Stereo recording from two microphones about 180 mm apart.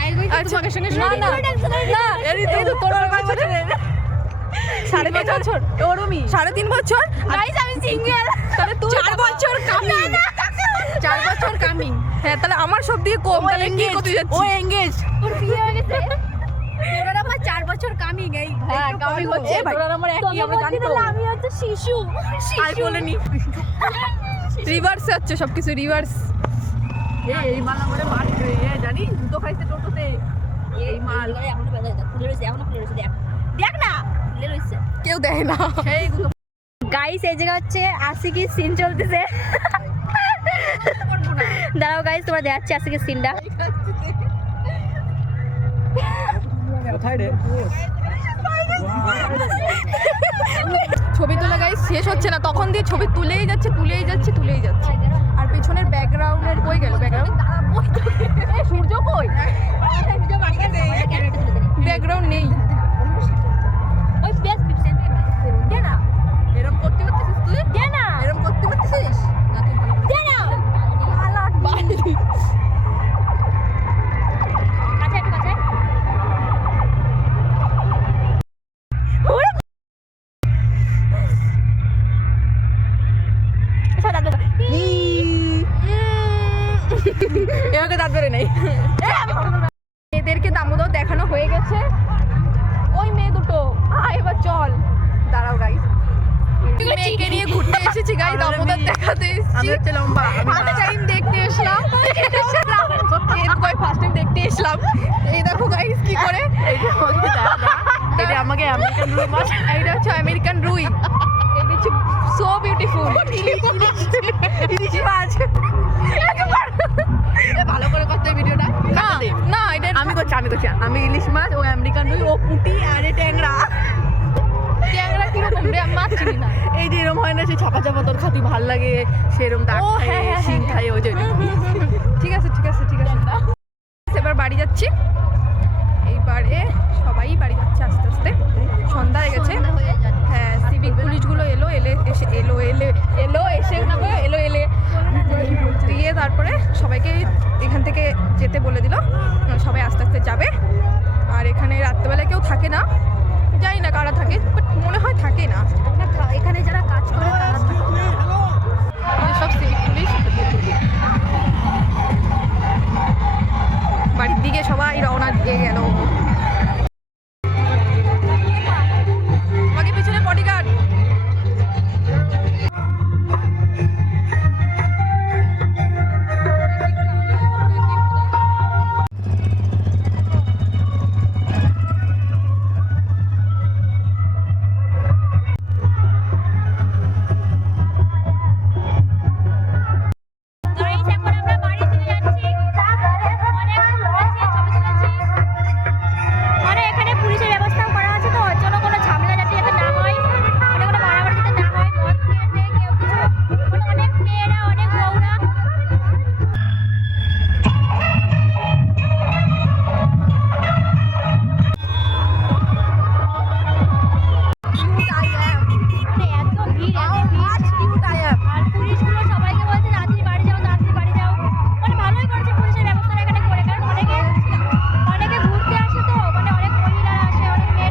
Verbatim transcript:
তোমাকে সঙ্গে না না না এই তো তোর বছর সাড়ে তিন বছর ওরমি সাড়ে তিন বছর গাইস আমি সিঙ্গেল তাহলে তুই চার বছর কামিং চার বছর কামিং হ্যাঁ তাহলে আমার সব দিয়ে কম তাহলে কি করতে যাচ্ছিস ও এনগেজ ওর বিয়ে হয়ে গেছে তোর আমার চার বছর কামিং এই হ্যাঁ কামিং হচ্ছে তোর আমার একই আমরা জানতো আমি হচ্ছে শিশু আই বলেনি রিভার্স হচ্ছে সবকিছু রিভার্স এই মাল আমারে মারবে এ জানি দুটো খাইছে টোটোতে এই মাল এখনো বেজা যায় খুলে রইছে এখনো খুলে রইছে দেখ দেখ না খুলে রইছে কেউ দেয় না সেই দুটো গাইস এই জায়গা হচ্ছে আশিকি সিন চলতেছে দাঁড়াও গাইস তোমরা দেখাচ্ছি আশিকি সিনটা কোথায় রে ছবি তোলা গাইস শেষ হচ্ছে না তখন দিয়ে ছবি তুলেই যাচ্ছে তুলেই যাচ্ছে তুলেই যাচ্ছে আর পিছনের ব্যাকগ্রাউন্ডের কই গেল ব্যাকগ্রাউন্ড সূর্য কই ব্যাকগ্রাউন্ড নেই ওই বেস্ট পিকচার দে না এরকম করতে করতেছিস তুই দে না এরকম করতে করতেছিস না তুই দে না ভালো বালি আচ্ছা একটু কাছে এভাবে দাঁত বেরোয় নাই মেয়েদেরকে দামোদর দেখানো হয়ে গেছে ওই মেয়ে দুটো আয় এবার চল দাঁড়াও গাইস মেয়েকে নিয়ে ঘুরতে এসেছি গাইস দামোদর দেখাতে এসেছি লম্বা ফার্স্ট টাইম দেখতে এসলাম ফার্স্ট টাইম দেখতে এসলাম এই দেখো গাইস কি করে এটা আমাকে আমেরিকান রুই মাছ এইটা হচ্ছে আমেরিকান রুই এটা হচ্ছে সো বিউটিফুল ইলিশ মাছ ভালো করে করতে ভিডিওটা না না এটা আমি করছি আমি করছি আমি ইলিশ মাছ ও আমেরিকান রুই ও পুঁটি আর ট্যাংরা ট্যাংরা কিরকম রে আমি মাছ চিনি না এই যে এরকম হয় না সে ছাপা চাপা তোর খাতি ভাল লাগে সেরকম দাগ খায় শিং খায় ওই জন্য ঠিক আছে ঠিক আছে ঠিক আছে এবার বাড়ি যাচ্ছি এইবারে সবাই বাড়ি যাচ্ছে আস্তে আস্তে সন্ধ্যা হয়ে গেছে হ্যাঁ সিভিক পুলিশগুলো এলো এলে এসে এলো এলে এলো এসে এলো এলে দিয়ে তারপরে সবাইকে এখান থেকে যেতে বলে দিল সবাই আস্তে আস্তে যাবে আর এখানে রাত্রেবেলা কেউ থাকে না জানি না কারা থাকে বাট মনে হয় থাকে না এখানে যারা কাজ করে তারা থাকে সব সিভিক পুলিশ বাড়ির দিকে সবাই রওনা দিয়ে গেল আমাকে পিছনে বডিগার্ড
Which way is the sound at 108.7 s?
30° left (ahead or behind).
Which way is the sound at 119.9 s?
10° left (ahead or behind).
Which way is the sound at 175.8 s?
55° left (ahead or behind).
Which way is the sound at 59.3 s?
60° left (ahead or behind).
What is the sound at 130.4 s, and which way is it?
A woman's voice, 10° left (ahead or behind).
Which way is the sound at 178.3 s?
30° left (ahead or behind).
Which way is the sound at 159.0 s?
25° left (ahead or behind).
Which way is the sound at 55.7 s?
15° right (ahead or behind).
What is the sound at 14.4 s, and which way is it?
A woman's voice, 10° left (ahead or behind).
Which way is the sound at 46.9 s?
50° left (ahead or behind).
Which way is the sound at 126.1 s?
15° left (ahead or behind).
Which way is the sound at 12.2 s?
5° right (ahead or behind).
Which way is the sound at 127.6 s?
45° left (ahead or behind).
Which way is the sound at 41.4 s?
10° right (ahead or behind).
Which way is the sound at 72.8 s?
30° left (ahead or behind).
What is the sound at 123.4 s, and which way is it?
Music, 15° left (ahead or behind).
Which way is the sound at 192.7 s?
40° left (ahead or behind).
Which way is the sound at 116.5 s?
5° left (ahead or behind).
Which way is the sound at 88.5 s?
Centre (ahead or behind).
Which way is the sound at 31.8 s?
15° right (ahead or behind).